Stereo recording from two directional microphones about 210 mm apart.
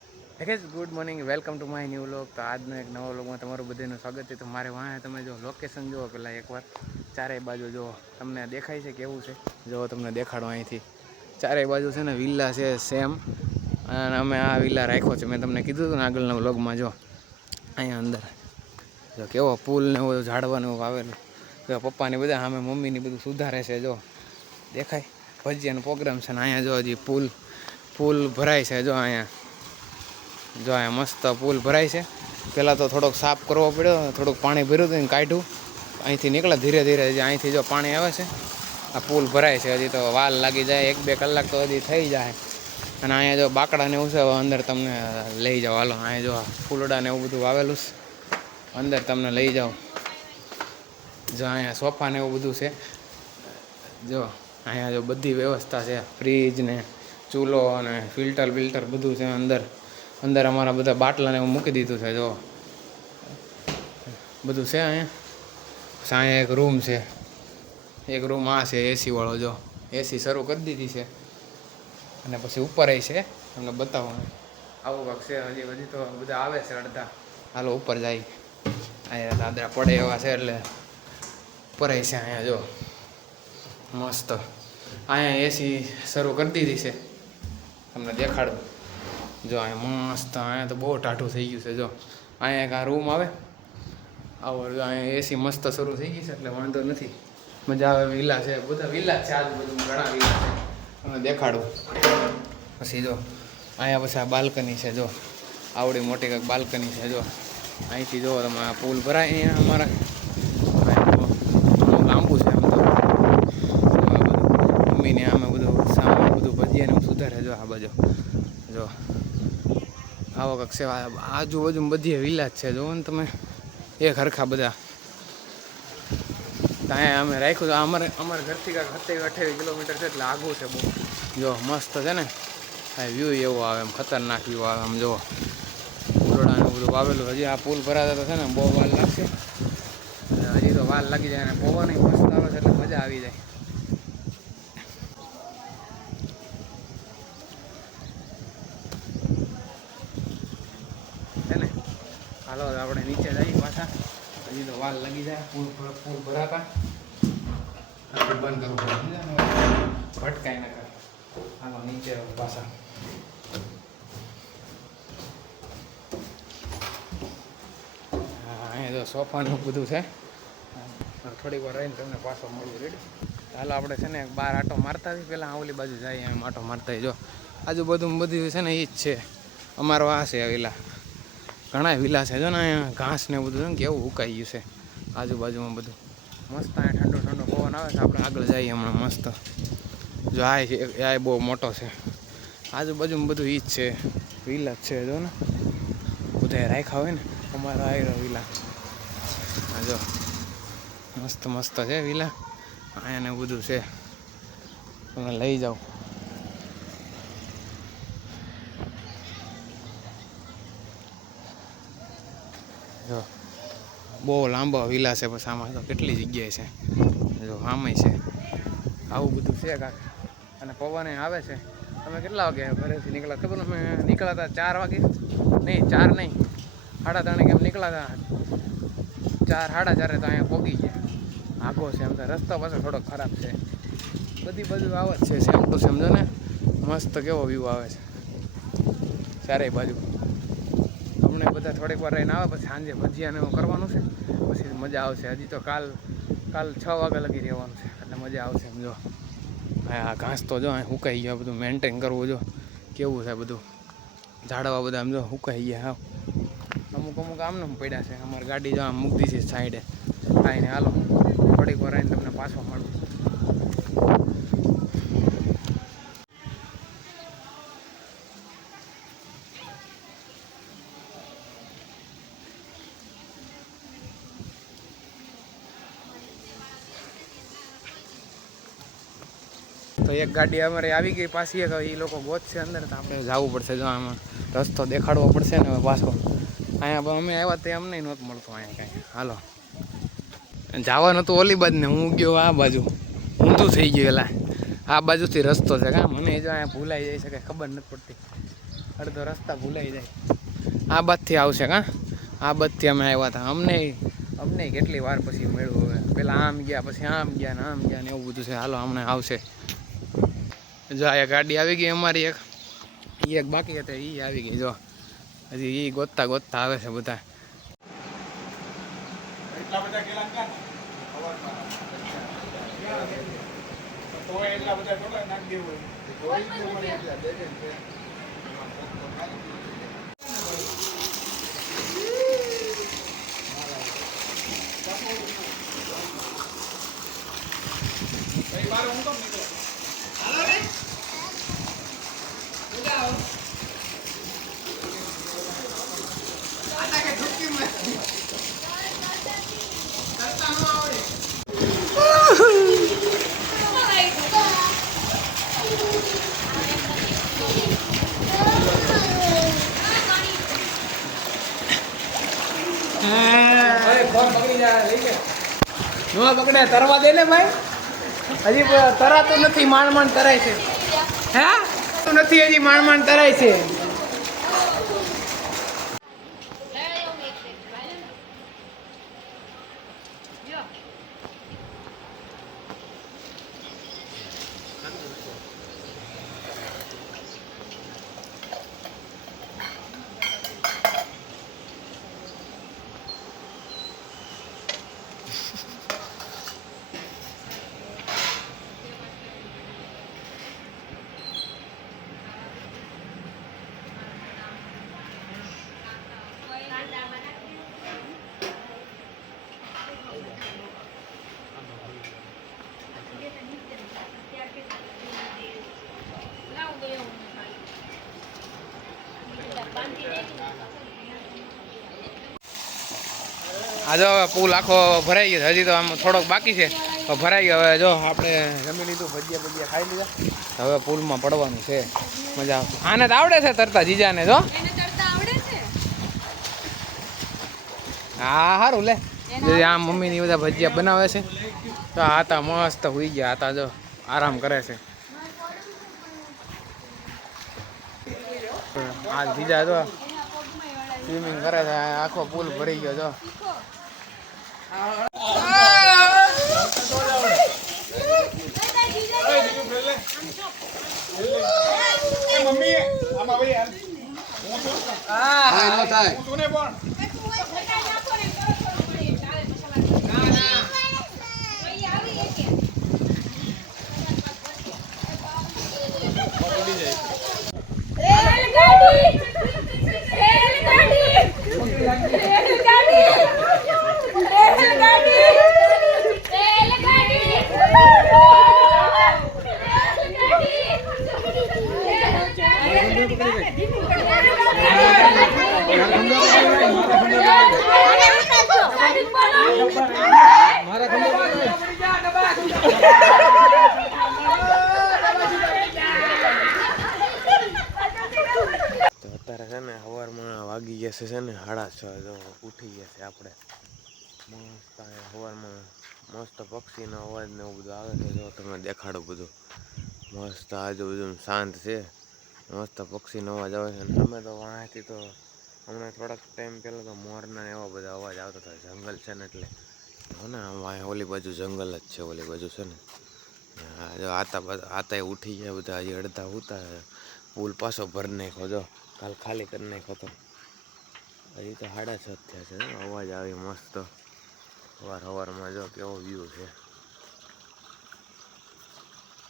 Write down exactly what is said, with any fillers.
Guys good morning, welcome to my new vlog. તો આજનો એક નવા વ્લોગમાં તમારું બધાનું સ્વાગત છે. તો મારે વાંહે તમે જો લોકેશન જુઓ પહેલાં એકવાર, ચારેય બાજુ જુઓ, તમને દેખાય છે કેવું છે? જુઓ, તમને દેખાડો અહીંથી ચારેય બાજુ છે ને વિલ્લા છે સેમ, અને અમે આ વિલ્લા રાખ્યો છે. મેં તમને કીધું હતું ને આગળના વ્લોગમાં, જો અહીંયા અંદર જો કેવો પુલ ને એવું ઝાડવાનું વાવેલું. જો પપ્પાને બધા સામે મમ્મીની બધું સુધારે છે. જો દેખાય ભજીયાનો પ્રોગ્રામ છે ને અહીંયા જો હજી પુલ પુલ ભરાય છે. જો અહીંયા જો અહીંયા મસ્ત પુલ ભરાય છે. પહેલાં તો થોડોક સાફ કરવો પડ્યો, થોડુંક પાણી ભર્યું હતું ને કાઢ્યું, અહીંથી નીકળે ધીરે ધીરે. અહીંથી જો પાણી આવે છે, આ પુલ ભરાય છે. હજી તો વાલ લાગી જાય, એક બે કલાક તો હજી થઈ જાય. અને અહીંયા જો બાકડાને એવું છે, અંદર તમને લઈ જાઓ, હાલો. અહીંયા જો ફૂલડાને એવું બધું વાવેલું છે, અંદર તમને લઈ જાઓ. જો અહીંયા સોફાને એવું બધું છે. જો અહીંયા જો બધી વ્યવસ્થા છે, ફ્રીજ ને ચૂલો અને ફિલ્ટર બિલ્ટર બધું છે. અંદર અંદર અમારા બધા બાટલાને એવું મૂકી દીધું છે. જો બધું છે અહીંયા. અહીંયા એક રૂમ છે, એક રૂમ આ છે એસીવાળો. જો એસી શરૂ કરી દીધી છે, અને પછી ઉપર છે, તમને બતાવવાનું આવું કાંક છે. હજી હજી તો બધા આવે છે અડધા, હાલો ઉપર જાય. અહીંયા દાદરા પડે એવા છે, એટલે ઉપર છે. અહીંયા જો મસ્ત અહીંયા એસી શરૂ કરી દીધી છે, તમને દેખાડું. જો અહીંયા મસ્ત, અહીંયા તો બહુ ટાઢું થઈ ગયું છે. જો અહીંયા એક આ રૂમ આવે આવો, જો અહીંયા એસી મસ્ત શરૂ થઈ ગઈ છે, એટલે વાંધો નથી, મજા આવે. વિલા છે, બધા વિલા છે આજુબાજુ, ઘણા વિલા છે, તમને દેખાડું. પછી જો અહીંયા પછી આ બાલ્કની છે. જો આવડી મોટી કંઈક બાલ્કની છે. જો અહીંથી જો તમે આ પુલ ભરાય અહીંયા અમારા લાંબુ છે. આમ તો મમ્મીને આમે બધું સામાન બધું ભજીયાને સુધારે. જો આ બાજુ જો આવો કંઈક છે. આજુબાજુ બધી વિલા જ છે. જુઓ ને તમે, એક હરખા બધા. ત્યાં અમે રાખ્યું તો અમારે અમારા ઘરથી કાંઈક સત્યાવીસ અઠ્યાવીસ કિલોમીટર છે, એટલે આઘું છે બહુ. જો મસ્ત છે ને, આ વ્યૂ એવો આવે, એમ ખતરનાક વ્યૂ આવે. આમ જુઓ ફૂલોડાનું બધું વાવેલું. હજી આ પુલ ભરાતા તો છે ને બહુ વાર લાગશે, હજી તો વાર લાગી જાય. અને પવન મસ્ત આવે છે, એટલે મજા આવી જાય. છે ને, હાલો આપણે નીચે જઈએ પાછા, હજી તો વાર લાગી જાય. પુલ પુલ ભરાતા બંધ કરવું પડે, ભટકાઈ ના કરે. હાલો નીચે પાછા. હા, અહીંયા તો સોફાનું બધું છે. થોડીક વાર રહીને તમને પાછો મળવું. રેડી? હાલો આપણે છે ને બહાર આટો મારતા આવી, પહેલાં ઓલી બાજુ જાય, એમ આટો મારતા. જો આજુબાજુ બધું છે ને એ જ છે. અમારો આ છે વિલા, ઘણા વિલા છે. જો ને અહીંયા ઘાસ ને બધું છે ને કેવું ઉકાઈ ગયું છે આજુબાજુમાં બધું. મસ્ત અહીંયા ઠંડો ઠંડો પવન આવે છે. આપણે આગળ જઈએ હમણાં મસ્ત. જો આ આ બહુ મોટો છે. આજુબાજુમાં બધું એ જ છે, વિલા જ છે. જો ને બધા રાખ્યા હોય ને, અમારા આવ્યો વિલા. હા જો મસ્ત મસ્ત છે વિલા. અહીંયા બધું છે, તમે લઈ જાઓ. જો બહુ લાંબો વિલા છે. પછી આમાં તો કેટલી જગ્યાએ છે. જો આમાંય છે, આવું બધું છે કાંક. અને પવન આવે છે. તમે કેટલા વાગે ઘરેથી નીકળ્યા ખબર? અમે નીકળ્યા હતા ચાર વાગે, નહીં ચાર નહીં સાડા ત્રણે કેમ નીકળ્યા હતા. ચાર સાડા ચારે તો અહીંયા પહોંચી ગયા. આગો છે એમ તો, રસ્તો પાછો થોડોક ખરાબ છે. બધી બાજુ આવે જ છે સેમ ટુ સમજો ને. મસ્ત કેવો વ્યૂ આવે છે ચારેય બાજુ. અમને બધા થોડીક વાર રહીને આવે, પછી સાંજે ભજીયાને એવું કરવાનું છે, પછી મજા આવશે. હજી તો કાલ કાલ છ વાગ્યા લગી રહેવાનું છે, એટલે મજા આવશે. સમજો હા, ઘાસ તો જો અહીં સુકાઈ ગયા, બધું મેન્ટેન કરવું. જો કેવું છે બધું, ઝાડવા બધા આમ જો સુકાઈ ગયા. હા, અમુક અમુક આમને પડ્યા છે. અમારી ગાડી જો આમ મૂકી છે સાઈડે. આવીને હાલો થોડીક વાર આવીને તમને પાછો મળું. તો એક ગાડી અમારે આવી ગઈ પાછી, તો એ લોકો ગોતશે અંદર, તો આપણે જવું પડશે. જો આમાં રસ્તો દેખાડવો પડશે ને પાછો. અહીંયા પણ અમે આવ્યા તો અમને નહોતું મળતું અહીંયા કાંઈ. હાલો જવાનું હતું ઓલી બાજુ ને હું ગયો આ બાજુ, ઊંધું થઈ ગયું. એલા આ બાજુથી રસ્તો છે કા, મને જો અહીંયા ભૂલાઈ જાય છે કંઈ ખબર નથી પડતી. અડધો રસ્તા ભૂલાઈ જાય. આ બાજુથી આવશે કા, આ બાજુથી અમે આવ્યા હતા. અમને અમને કેટલી વાર પછી મળ્યું. હવે પહેલાં આમ ગયા, પછી આમ ગયા ને આમ ગયા ને એવું બધું છે. હાલો હમણાં આવશે. જો આ ગાડી આવી ગઈ અમારી, એક એ એક બાકી હતી એ આવી ગઈ. જો હજી એ ગોતતા ગોતતા આવે છે બધા. પકડે તરવા દે ને ભાઈ, હજી તરાતું નથી, માંડ માંડ તરાય છે. હે નથી હજી માંડ માંડ તરાય છે. આ જો પુલ આખો ભરાઈ ગયો. હજી તો આમ થોડોક બાકી છે, તો ભરાઈ ગયો. હવે જો આપણે જમી લીધું, ભજીયા ભજીયા ખાઈ લીધા. હવે પુલમાં પડવાનું છે. મજા આવશે. આને તો આવડે છે તરતા, જીજાને જો. હા સારું લે. આમ મમ્મીની બધા ભજીયા બનાવે છે. તો આ તા મસ્ત હોઈ ગયા હતા, જો આરામ કરે છે. આ જીજા જો સ્વિમિંગ કરે છે. આખો પુલ ભરી ગયો જો. અત્યારે છે ને સવારમાં વાગી ગયા છે ને સાડા છ. જો ઉઠી ગયા છે આપણે મસ્ત. સવારમાં મસ્ત પક્ષીનો અવાજ ને એવું બધું આવે છે. જો તમે દેખાડો બધું મસ્ત. આજુબાજુ શાંત છે, મસ્ત પક્ષીનો અવાજ આવે છે. અમે તો વાંચી તો હમણાં થોડાક ટાઈમ પહેલાં તો મોરના એવા બધા અવાજ આવતા હતા. જંગલ છે ને એટલે ને ઓલી બાજુ જંગલ જ છે, ઓલી બાજુ છે ને. જો આતા આતા ઉઠી ગયા બધા, હજી અડધા ઉતા. પુલ પાછો ભરી નાખ્યો, જો કાલ ખાલી કરી નાખ્યો તો. હજી તો સાડા છ થયા છે. અવાજ આવી મસ્ત સવાર સવારમાં. જો કેવો વ્યૂ છે.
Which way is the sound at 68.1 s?
10° right (ahead or behind).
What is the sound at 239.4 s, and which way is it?
Speech, 5° right (ahead or behind).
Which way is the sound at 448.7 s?
5° left (ahead or behind).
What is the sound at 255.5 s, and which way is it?
Speech, 15° right (ahead or behind).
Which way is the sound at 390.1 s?
45° right (ahead or behind).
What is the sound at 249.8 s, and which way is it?
Speech, 10° right (ahead or behind).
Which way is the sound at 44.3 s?
25° right (ahead or behind).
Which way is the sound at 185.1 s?
5° right (ahead or behind).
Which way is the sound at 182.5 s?
5° right (ahead or behind).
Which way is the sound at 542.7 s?
10° left (ahead or behind).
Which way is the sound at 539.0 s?
30° left (ahead or behind).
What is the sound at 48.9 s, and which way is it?
Speech, 25° right (ahead or behind).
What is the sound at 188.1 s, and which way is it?
Speech, 35° left (ahead or behind).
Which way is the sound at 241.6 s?
10° left (ahead or behind).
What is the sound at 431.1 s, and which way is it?
Speech, 15° right (ahead or behind).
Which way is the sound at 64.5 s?
10° right (ahead or behind).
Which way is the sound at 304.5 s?
5° left (ahead or behind).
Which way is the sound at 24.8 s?
15° right (ahead or behind).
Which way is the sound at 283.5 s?
10° right (ahead or behind).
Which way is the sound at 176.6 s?
5° right (ahead or behind).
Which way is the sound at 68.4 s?
30° right (ahead or behind).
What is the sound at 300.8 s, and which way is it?
Speech, 5° right (ahead or behind).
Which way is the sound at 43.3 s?
15° right (ahead or behind).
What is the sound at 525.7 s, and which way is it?
Cricket, 10° left (ahead or behind).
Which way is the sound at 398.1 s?
45° right (ahead or behind).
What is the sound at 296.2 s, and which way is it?
Speech, 30° left (ahead or behind).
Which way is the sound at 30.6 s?
Centre (ahead or behind).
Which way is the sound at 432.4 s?
10° right (ahead or behind).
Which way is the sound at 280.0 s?
35° left (ahead or behind).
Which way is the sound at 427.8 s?
30° left (ahead or behind).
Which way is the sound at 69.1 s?
10° right (ahead or behind).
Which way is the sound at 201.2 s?
15° right (ahead or behind).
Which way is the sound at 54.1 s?
20° right (ahead or behind).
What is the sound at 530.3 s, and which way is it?
Cricket, 5° left (ahead or behind).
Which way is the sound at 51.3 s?
5° right (ahead or behind).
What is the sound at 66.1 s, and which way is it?
Speech, 20° right (ahead or behind).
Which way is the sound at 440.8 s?
20° right (ahead or behind).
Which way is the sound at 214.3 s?
25° right (ahead or behind).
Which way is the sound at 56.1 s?
20° right (ahead or behind).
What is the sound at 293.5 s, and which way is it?
Speech, centre (ahead or behind).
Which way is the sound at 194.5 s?
5° left (ahead or behind).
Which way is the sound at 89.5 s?
5° left (ahead or behind).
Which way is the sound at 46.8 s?
5° right (ahead or behind).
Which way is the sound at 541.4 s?
30° left (ahead or behind).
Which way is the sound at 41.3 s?
20° right (ahead or behind).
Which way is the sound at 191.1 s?
10° right (ahead or behind).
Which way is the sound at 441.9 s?
Centre (ahead or behind).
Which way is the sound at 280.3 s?
15° left (ahead or behind).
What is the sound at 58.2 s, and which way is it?
Speech, 20° right (ahead or behind).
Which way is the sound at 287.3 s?
20° left (ahead or behind).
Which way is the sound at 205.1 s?
5° right (ahead or behind).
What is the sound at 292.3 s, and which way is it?
Speech, 40° left (ahead or behind).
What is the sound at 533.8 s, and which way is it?
Speech, 20° right (ahead or behind).